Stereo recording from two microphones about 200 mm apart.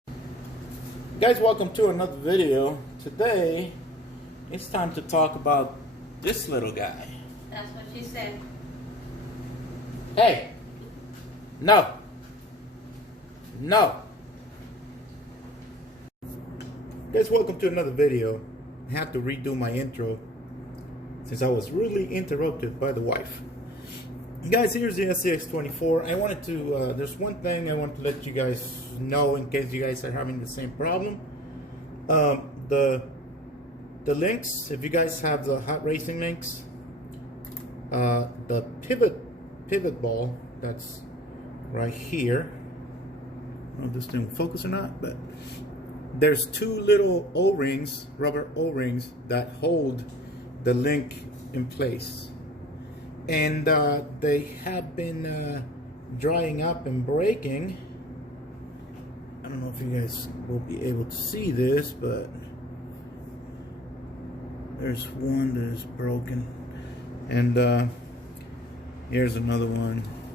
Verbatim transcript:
Guys, welcome to another video. Today it's time to talk about this little guy. That's what she said. Hey, no, no. Guys, welcome to another video. I have to redo my intro since I was rudely interrupted by the wife. Guys, here's the S C X twenty-four. I wanted to, uh, there's one thing I want to let you guys know in case you guys are having the same problem. Um, the the links, if you guys have the hot racing links, uh, the pivot pivot ball that's right here. I don't know if this thing will focus or not, but there's two little O-rings, rubber O-rings that hold the link in place. And uh, they have been uh, drying up and breaking. I don't know if you guys will be able to see this, but there's one that is broken. And uh, here's another one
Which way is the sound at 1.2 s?
30° left (ahead or behind).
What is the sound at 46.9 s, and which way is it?
A man's voice, 55° left (ahead or behind).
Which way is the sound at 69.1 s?
55° left (ahead or behind).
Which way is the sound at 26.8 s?
50° left (ahead or behind).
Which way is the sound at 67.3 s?
55° left (ahead or behind).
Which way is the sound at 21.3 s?
45° left (ahead or behind).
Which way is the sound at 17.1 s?
50° left (ahead or behind).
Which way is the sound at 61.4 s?
50° left (ahead or behind).